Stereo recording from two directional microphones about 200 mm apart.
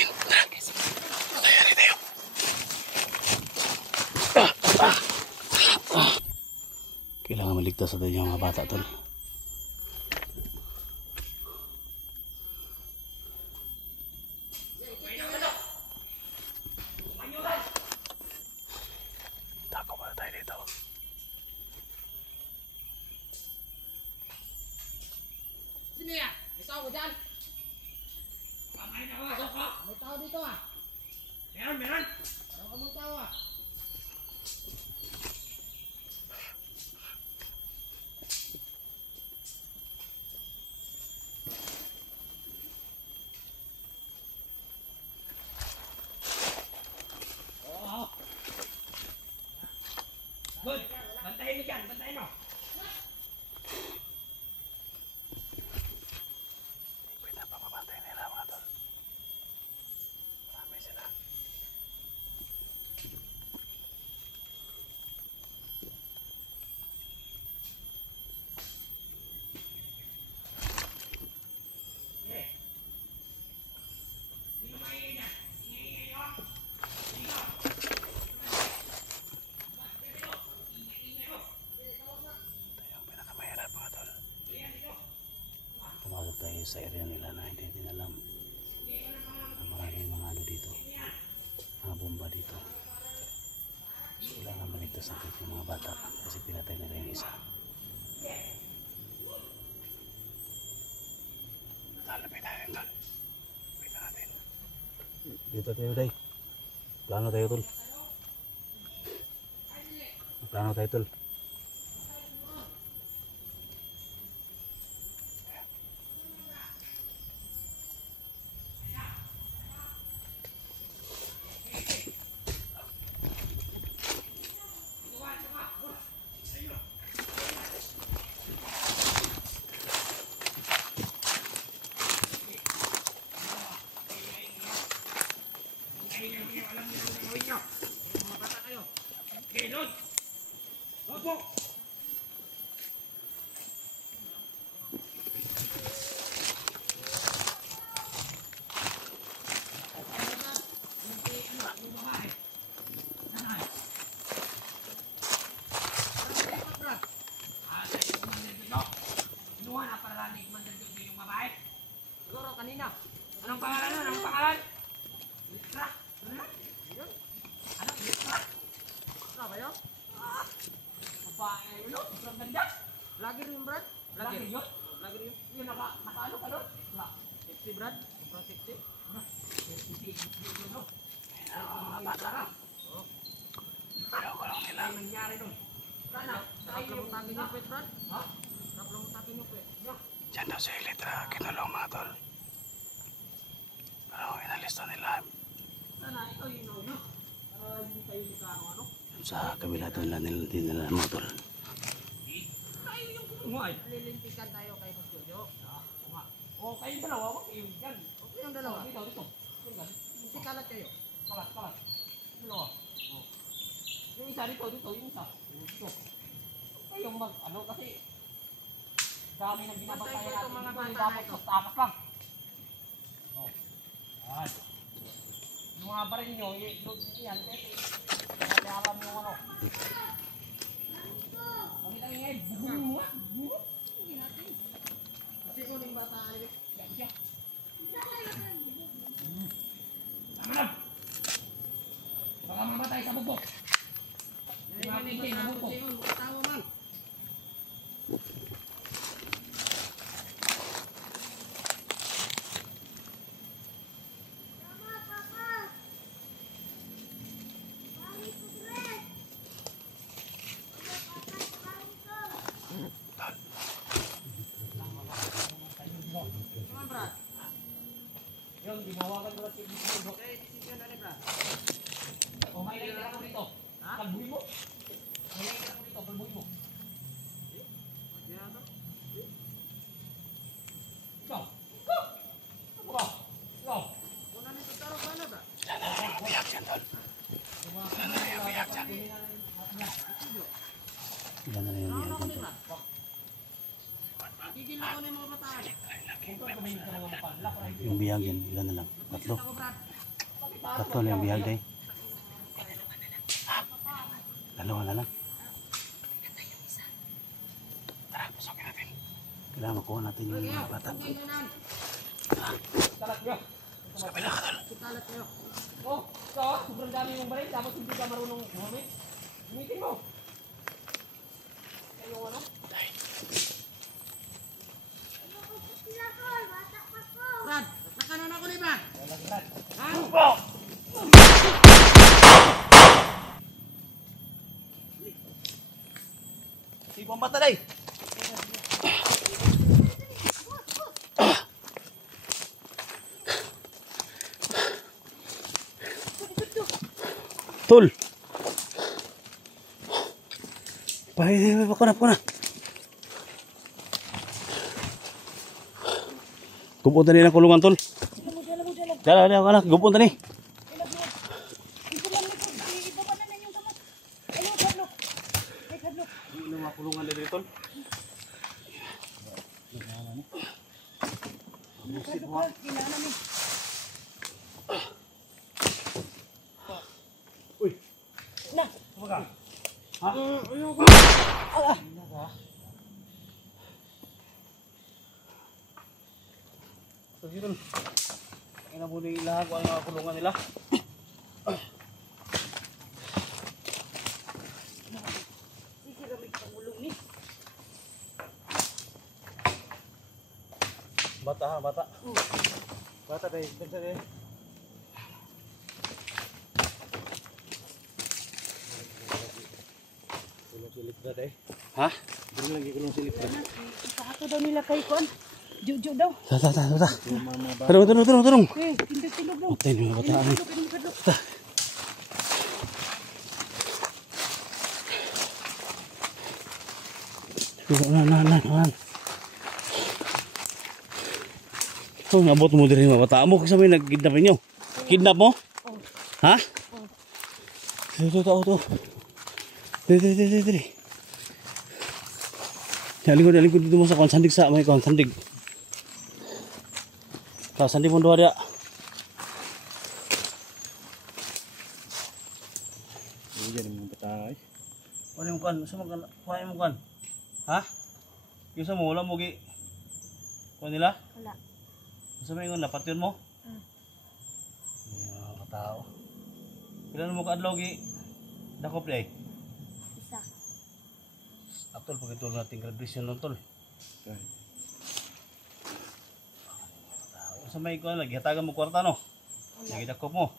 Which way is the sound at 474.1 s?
45° right (ahead or behind).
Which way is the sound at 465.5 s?
5° right (ahead or behind).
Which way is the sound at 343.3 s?
Centre (ahead or behind).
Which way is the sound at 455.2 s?
Centre (ahead or behind).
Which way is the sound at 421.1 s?
40° right (ahead or behind).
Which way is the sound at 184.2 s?
5° left (ahead or behind).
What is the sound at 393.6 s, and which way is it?
Horse, 40° left (ahead or behind).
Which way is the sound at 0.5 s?
30° right (ahead or behind).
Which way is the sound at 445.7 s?
35° right (ahead or behind).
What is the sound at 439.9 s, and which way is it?
Speech, 35° right (ahead or behind).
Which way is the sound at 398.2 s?
Centre (ahead or behind).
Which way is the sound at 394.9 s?
35° left (ahead or behind).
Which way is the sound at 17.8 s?
10° left (ahead or behind).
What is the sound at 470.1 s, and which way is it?
Wind chime, 5° left (ahead or behind).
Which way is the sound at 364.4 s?
35° right (ahead or behind).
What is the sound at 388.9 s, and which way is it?
Speech, 5° left (ahead or behind).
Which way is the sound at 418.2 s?
Centre (ahead or behind).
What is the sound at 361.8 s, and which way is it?
Goat, 35° left (ahead or behind).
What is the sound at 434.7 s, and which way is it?
Speech, 25° right (ahead or behind).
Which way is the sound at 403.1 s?
15° right (ahead or behind).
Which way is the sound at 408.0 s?
55° left (ahead or behind).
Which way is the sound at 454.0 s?
45° right (ahead or behind).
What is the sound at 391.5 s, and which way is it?
Speech, 5° left (ahead or behind).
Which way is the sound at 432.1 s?
40° right (ahead or behind).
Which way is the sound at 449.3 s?
10° right (ahead or behind).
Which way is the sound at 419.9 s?
50° right (ahead or behind).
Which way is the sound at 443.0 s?
45° right (ahead or behind).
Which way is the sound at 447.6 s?
30° right (ahead or behind).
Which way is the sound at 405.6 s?
10° right (ahead or behind).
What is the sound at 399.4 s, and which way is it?
Cupboard open or close, 15° right (ahead or behind).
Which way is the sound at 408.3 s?
55° left (ahead or behind).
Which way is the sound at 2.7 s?
35° left (ahead or behind).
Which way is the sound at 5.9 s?
25° right (ahead or behind).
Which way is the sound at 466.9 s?
Centre (ahead or behind).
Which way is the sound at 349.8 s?
20° left (ahead or behind).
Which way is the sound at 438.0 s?
25° right (ahead or behind).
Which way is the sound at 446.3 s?
20° right (ahead or behind).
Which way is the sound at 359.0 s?
Centre (ahead or behind).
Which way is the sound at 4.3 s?
Centre (ahead or behind).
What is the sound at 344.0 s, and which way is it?
Crumpling, 20° left (ahead or behind).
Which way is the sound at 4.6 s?
20° right (ahead or behind).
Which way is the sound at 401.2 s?
Centre (ahead or behind).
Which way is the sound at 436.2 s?
40° right (ahead or behind).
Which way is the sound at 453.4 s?
25° right (ahead or behind).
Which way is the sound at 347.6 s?
5° right (ahead or behind).